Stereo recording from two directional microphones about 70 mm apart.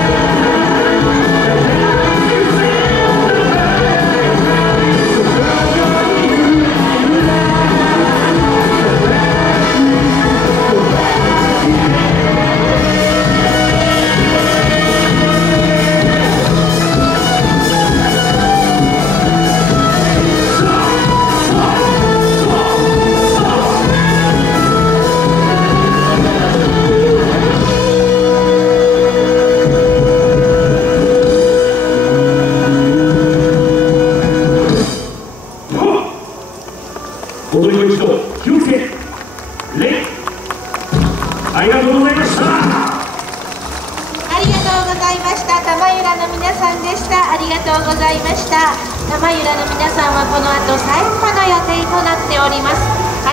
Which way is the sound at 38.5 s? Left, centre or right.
Left.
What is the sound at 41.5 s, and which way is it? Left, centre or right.
A man's voice, left.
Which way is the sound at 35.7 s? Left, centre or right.
Left.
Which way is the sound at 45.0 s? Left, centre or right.
Centre.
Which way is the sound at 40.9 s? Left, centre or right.
Left.